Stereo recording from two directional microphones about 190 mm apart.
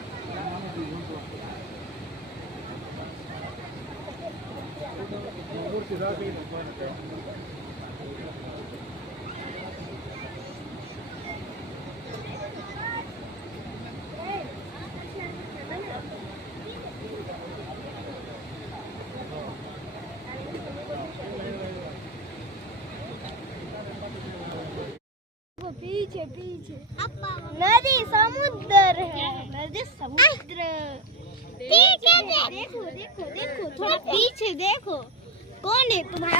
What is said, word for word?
पीछे पीछे नदी समुद्र है, नदी समुद्र। ठीक है, देखो देखो देखो थोड़ा पीछे देखो, कौन है तुम्हारा?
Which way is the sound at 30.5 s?
30° right (ahead or behind).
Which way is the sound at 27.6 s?
20° right (ahead or behind).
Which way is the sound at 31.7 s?
30° left (ahead or behind).